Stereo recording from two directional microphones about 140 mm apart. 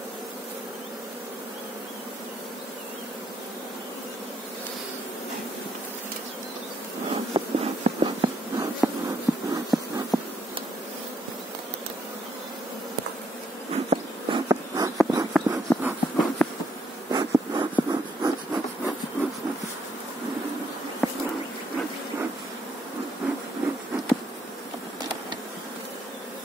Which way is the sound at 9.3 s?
Centre (ahead or behind).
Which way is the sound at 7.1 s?
40° right (ahead or behind).